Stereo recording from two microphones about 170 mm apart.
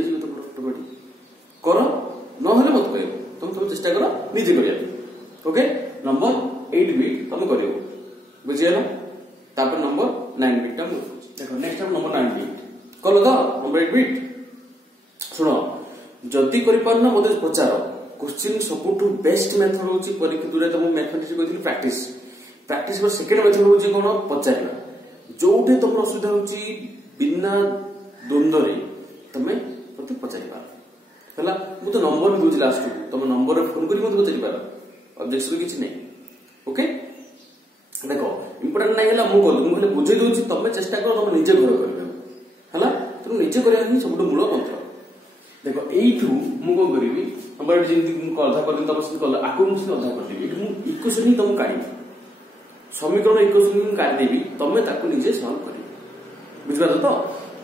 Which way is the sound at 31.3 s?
20° right (ahead or behind).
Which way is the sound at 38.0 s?
15° right (ahead or behind).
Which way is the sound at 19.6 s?
15° right (ahead or behind).